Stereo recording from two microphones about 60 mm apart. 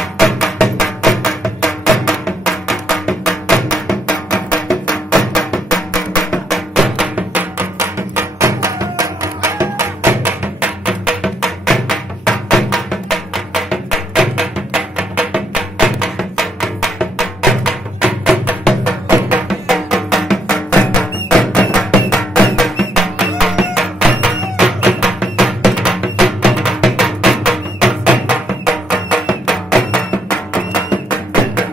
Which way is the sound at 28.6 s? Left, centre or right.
Centre.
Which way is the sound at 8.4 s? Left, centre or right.
Right.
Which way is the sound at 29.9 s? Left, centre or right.
Centre.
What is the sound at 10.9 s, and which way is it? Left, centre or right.
Music, centre.